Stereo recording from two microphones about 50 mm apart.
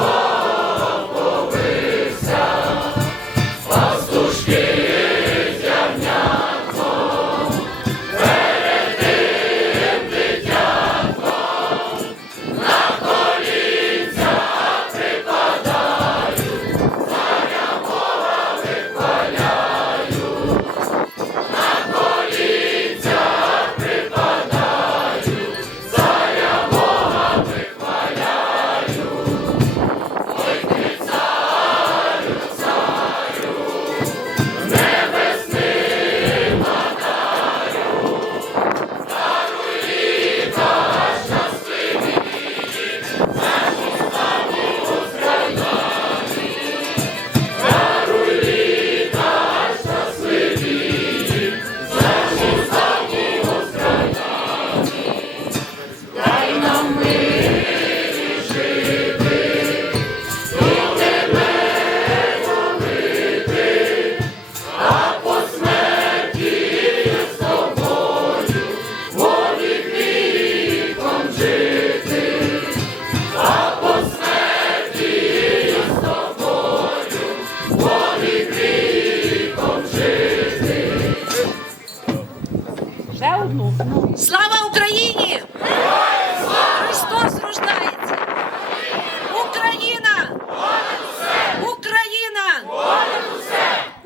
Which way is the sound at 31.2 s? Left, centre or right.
Centre.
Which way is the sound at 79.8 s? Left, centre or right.
Right.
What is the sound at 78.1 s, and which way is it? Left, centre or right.
Choir, centre.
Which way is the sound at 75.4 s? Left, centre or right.
Right.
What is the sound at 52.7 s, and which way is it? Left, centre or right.
Choir, left.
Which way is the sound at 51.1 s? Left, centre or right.
Centre.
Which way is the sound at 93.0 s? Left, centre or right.
Left.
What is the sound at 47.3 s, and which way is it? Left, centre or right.
Music, left.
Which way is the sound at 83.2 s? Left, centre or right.
Right.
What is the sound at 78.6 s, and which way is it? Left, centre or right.
Music, centre.